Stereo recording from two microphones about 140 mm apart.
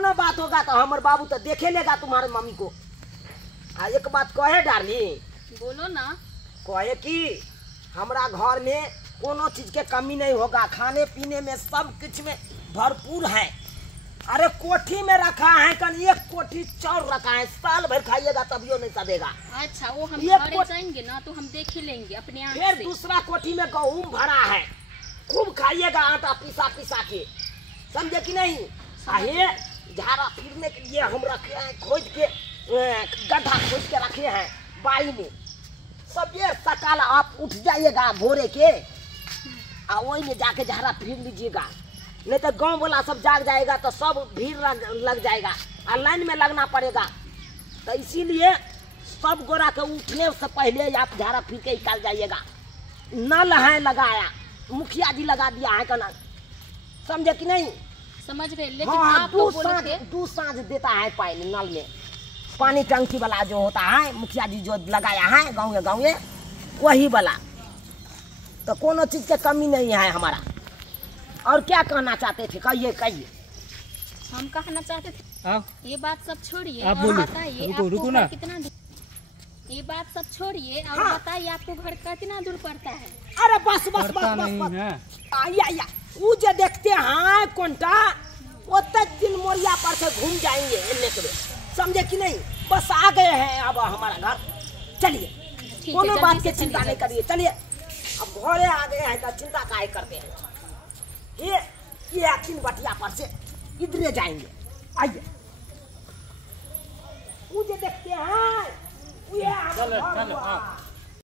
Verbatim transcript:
ना बात होगा तो हमारे बाबू तो देखे लेगा तुम्हारे मम्मी को। आ एक बात कहे डार्लिंग। बोलो ना। कहे कि हमारा घर में कोनो चीज के कमी नहीं होगा, खाने पीने में सब कुछ में भरपूर है। अरे कोठी में रखा है कल एक कोठी चाउर रखा है, साल भर खाइएगा तभियो नहीं सदेगा। अच्छा वो हम घरे जाएंगे ना तो हम देख लेंगे अपने आँख से। फिर दूसरा कोठी में गेहूं भरा है, खूब खाइएगा आटा पिसा पिसा के, समझे कि नहीं। आहे झाड़ा फिरने के लिए हम रखे हैं, खोद के गड्ढा खोद के रखे हैं बाई में। सब ये सकाल आप उठ जाइएगा भोरे के आ वही में जाके झाड़ा फिर लीजिएगा, नहीं तो गांव वाला सब जाग जाएगा तो सब भीड़ लग जाएगा और लाइन में लगना पड़ेगा। तो इसीलिए सब गोरा के उठने से पहले आप झाड़ा फिर के निकाल जाइएगा। नल है लगाया, मुखिया जी लगा दिया है कना, समझे कि नहीं। समझ गए। लेकिन हाँ, आप दो सांझ दो सांझ देता है पानी नल में, पानी टंकी वाला जो होता है मुखिया जी जो लगाया है गाँव में गाँव में वही वाला। तो कोनो चीज के कमी नहीं है हमारा। और क्या कहना चाहते थे, कहिए कहिए। हम कहना चाहते थे आ? ये बात सब छोड़िए और बताइए आपको घर कितना दूर, ये बात सब छोड़िए और हाँ? बताइए आपको घर कितना दूर पड़ता है। अरे बस बस बस बस बस आया आया वो जो देखते हैं कोंटा उतने तीन मोरिया पर से घूम जाएंगे लेकर, समझे कि नहीं। बस आ गए हैं अब हमारा घर, चलिए कोनो बात की चिंता नहीं करिए। चलिए अब घरे आ गए हैं तो चिंता काहे करते हैं। ये ये तीन बटिया पर से इधरे जाएंगे। आइए मुझे देखते हैं ये चलो चलो।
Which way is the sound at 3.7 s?
20° left (ahead or behind).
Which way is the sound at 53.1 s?
25° left (ahead or behind).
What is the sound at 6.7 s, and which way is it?
A woman's voice, 15° left (ahead or behind).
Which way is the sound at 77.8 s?
90° right.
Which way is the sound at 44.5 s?
25° left (ahead or behind).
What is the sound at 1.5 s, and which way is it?
Speech, 30° left (ahead or behind).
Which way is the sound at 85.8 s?
Centre (ahead or behind).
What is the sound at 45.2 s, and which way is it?
Speech, 40° left (ahead or behind).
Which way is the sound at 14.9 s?
40° left (ahead or behind).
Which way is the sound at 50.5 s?
50° left (ahead or behind).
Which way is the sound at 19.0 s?
15° left (ahead or behind).